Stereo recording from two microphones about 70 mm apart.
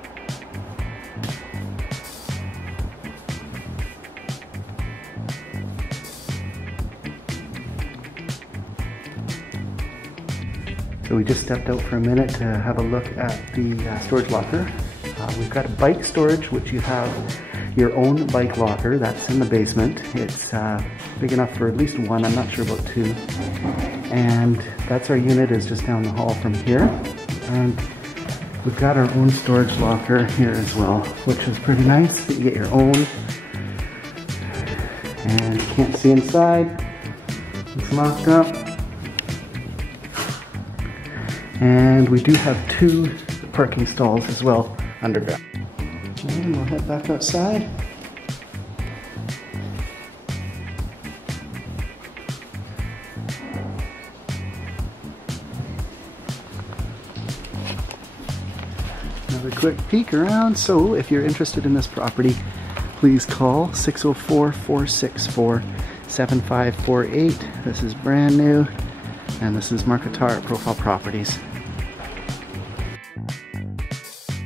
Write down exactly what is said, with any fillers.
So we just stepped out for a minute to have a look at the uh, storage locker. Uh, we've got a bike storage, which you have your own bike locker. That's in the basement. It's uh, big enough for at least one, I'm not sure about two. And that's our unit, is just down the hall from here. And we've got our own storage locker here as well, which is pretty nice. You get your own. And you can't see inside. It's locked up. And we do have two parking stalls as well underground. And we'll head back outside. Another quick peek around. So if you're interested in this property, please call six oh four, four six four, seven five four eight. This is brand new, and this is Mark Attar at Profile Properties.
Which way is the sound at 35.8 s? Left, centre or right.
Centre.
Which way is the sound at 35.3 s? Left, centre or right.
Centre.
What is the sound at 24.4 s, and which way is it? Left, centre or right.
Speech, left.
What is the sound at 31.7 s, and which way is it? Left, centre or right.
Speech, left.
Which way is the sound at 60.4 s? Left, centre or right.
Centre.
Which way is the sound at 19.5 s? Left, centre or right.
Left.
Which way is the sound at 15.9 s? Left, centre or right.
Left.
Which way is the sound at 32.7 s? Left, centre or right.
Left.